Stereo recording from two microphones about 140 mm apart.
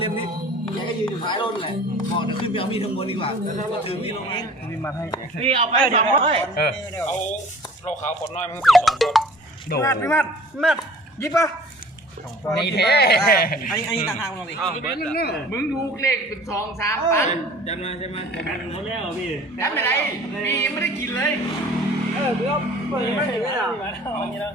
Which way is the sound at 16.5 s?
20° left (ahead or behind).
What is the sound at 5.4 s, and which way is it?
A man's voice, 45° right (ahead or behind).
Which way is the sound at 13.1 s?
90° left.